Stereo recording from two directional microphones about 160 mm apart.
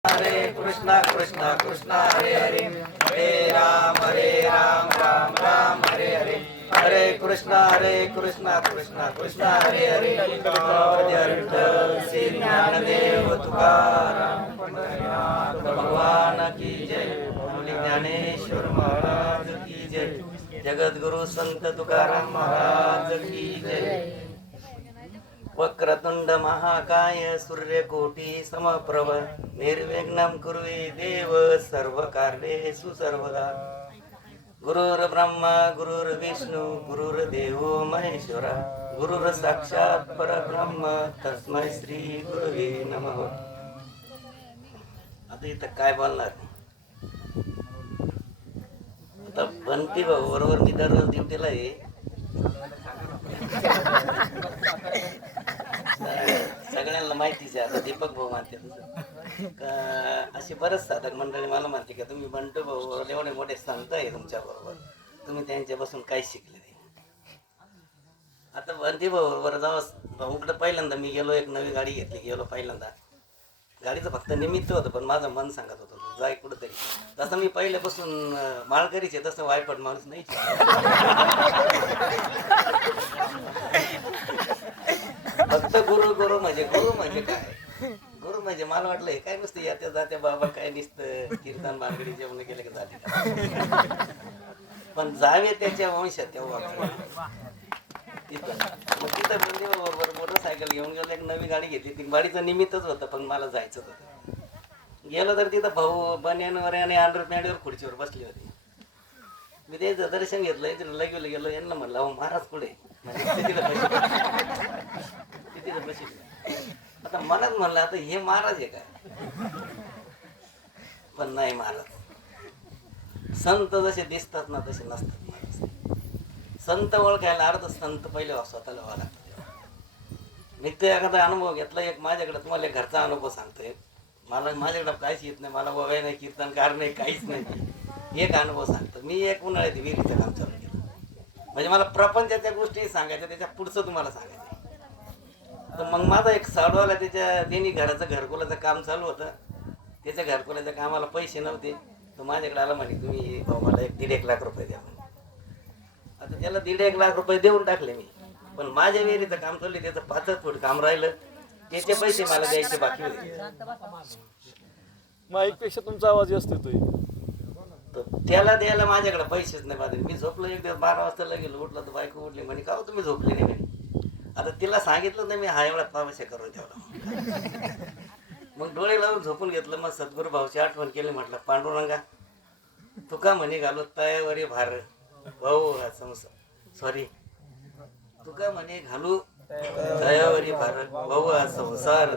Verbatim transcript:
हरे कृष्णा कृष्णा कृष्णा हरे हरे हरे राम हरे राम राम राम हरे हरे हरे कृष्णा हरे कृष्णा कृष्णा कृष्णा हरे हरे हरे विठ्ठल श्री ज्ञानदेव तुकाराम पंढरीनाथ भगवान की जय ज्ञानेश्वर महाराज की जय जगद्गुरु संत तुकाराम महाराज की जय वक्रतुंड महाकाय सूर्यकोटी समप्रभ निर्विघ्नं कुर्वे देव सर्वकार्येषु सर्वदा गुरुर्ब्रह्मा गुरुर्विष्णु गुरुर्देवो महेश्वरा गुरुर् साक्षात् परब्रह्म तस्मै श्री गुरुवे नमः. आता इथं काय बोलणार? आता बंटी भाऊ बरोबर मी दररोज ड्युटीला आहे. सगळ्यांना माहितीच आहे. आता दीपक भाऊ म्हणते का अशी बरेच साधक मंडळी मला म्हणते का तुम्ही बंटू भाऊ एवढे मोठे संत आहे तुमच्या बरोबर, तुम्ही त्यांच्यापासून काय शिकले नाही. आता बंटी भाऊ बरोबर जाऊ भाऊकडे पहिल्यांदा मी गेलो, एक नवी गाडी घेतली, गेलो पहिल्यांदा. गाडीचं फक्त निमित्त होतं पण माझं मन सांगत होतं जाय कुठंतरी. तसं मी पहिल्यापासून माळकरीच आहे, तसं वायपट माणूस नाही. फक्त गुरु गुरु म्हणजे गुरु म्हणजे काय? गुरु म्हणजे मला वाटलं हे काय नुसतं यात्या जात्या बाबा काय नुसतं कीर्तन बांगडी जेवण केलं का झाले, पण जावे त्याच्या वंशात तेव्हा तिथं. मग तिथं बरोबर मोटरसायकल घेऊन गेलो, एक नवी गाडी घेतली. ती गाडीचं निमित्तच होतं पण मला जायचं होतं. गेलो तर तिथं भाऊ बन्यानवर आणि अंडरपॅन्टवर खुर्चीवर बसली होती. मी त्याचं दर्शन घेतलं, लगेलं गेलो. यांना म्हणलं अहो महाराज पुढे तिथे बसली. आता मनात म्हणलं आता हे महाराज आहे काय, पण नाही महाराज. संत जसे दिसतात ना तसे नसतात महाराज. संत ओळखायला अर्ध संत पहिले स्वतःला व्हावं लागतं. मी ते एखादा अनुभव घेतला एक माझ्याकडे, तुम्हाला एक घरचा अनुभव सांगतोय. मला माझ्याकडे काहीच येत नाही, मला वय नाही, कीर्तनकार नाही, काहीच नाही. एक अनुभव सांगतो. मी एक उन्हाळ्यात विहिरीचं काम चालू केलं. म्हणजे मला प्रपंचाच्या गोष्टी सांगायच्या, त्याच्या पुढचं तुम्हाला सांगायचं. तर मग माझा एक साडवाला त्याच्या त्यांनी घराचं घरकुलाचं काम चालू होतं. त्याच्या घरकुलाच्या कामाला पैसे नव्हते. तर माझ्याकडे आला म्हणे तुम्ही भाऊ मला एक दीड एक लाख रुपये द्या म्हणे. आता त्याला दीड एक लाख रुपये देऊन टाकले मी. पण माझ्या विहिरीचं काम चालले, त्याचं पाचच फूट काम राहिलं, त्याचे पैसे मला द्यायचे बाकी होते. माईकपेक्षा तुमचा आवाज असतो तो. तर त्याला द्यायला माझ्याकडे पैसेच नाही पाहिजे. मी झोपलो एक दिवस बारा वाजता गेलो, उठलं तर बायको उठली म्हणे का तुम्ही झोपले नाही म्हणे. आता तिला सांगितलं नाही मी हा एवढा पावशे करून ठेवला. मग डोळे लावून झोपून घेतलं. मग सद्गुरू भाऊची आठवण केली. म्हटलं पांडुरंगा तुका म्हणे घालो तयावरी भार भाऊ संसार सॉरी तुका म्हणे घालू तयावरी भार भाऊ हा संसार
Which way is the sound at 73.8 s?
25° left (ahead or behind).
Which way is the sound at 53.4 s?
20° left (ahead or behind).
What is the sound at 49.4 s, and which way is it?
Speech, 30° left (ahead or behind).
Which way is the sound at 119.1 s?
15° left (ahead or behind).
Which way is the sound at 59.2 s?
20° left (ahead or behind).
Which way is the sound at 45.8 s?
35° left (ahead or behind).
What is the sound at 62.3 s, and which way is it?
Speech, 30° left (ahead or behind).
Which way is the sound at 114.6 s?
15° left (ahead or behind).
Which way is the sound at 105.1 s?
40° left (ahead or behind).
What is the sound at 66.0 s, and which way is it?
Speech, 50° left (ahead or behind).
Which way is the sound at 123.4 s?
30° left (ahead or behind).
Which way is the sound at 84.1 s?
10° left (ahead or behind).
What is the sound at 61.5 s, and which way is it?
A man's voice, 50° left (ahead or behind).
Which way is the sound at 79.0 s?
50° left (ahead or behind).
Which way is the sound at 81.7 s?
20° left (ahead or behind).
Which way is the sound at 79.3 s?
30° left (ahead or behind).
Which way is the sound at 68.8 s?
30° left (ahead or behind).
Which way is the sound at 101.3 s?
30° left (ahead or behind).